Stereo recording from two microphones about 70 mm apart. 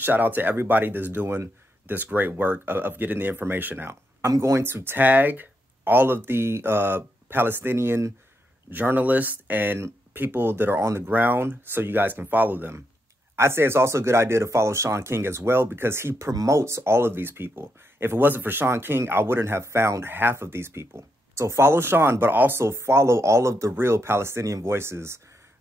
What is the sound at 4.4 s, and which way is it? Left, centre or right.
Speech, right.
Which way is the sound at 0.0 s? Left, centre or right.
Right.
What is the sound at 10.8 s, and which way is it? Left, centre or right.
Speech, right.